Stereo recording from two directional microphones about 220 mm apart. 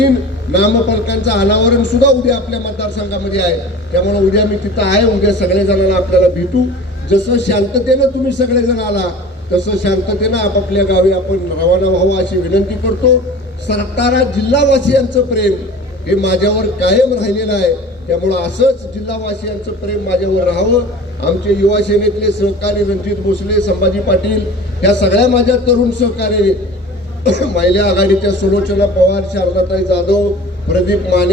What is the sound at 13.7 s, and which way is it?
A man's voice, 50° left (ahead or behind).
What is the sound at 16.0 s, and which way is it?
A man's voice, 50° left (ahead or behind).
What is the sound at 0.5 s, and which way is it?
A man's voice, 50° left (ahead or behind).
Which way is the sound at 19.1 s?
50° left (ahead or behind).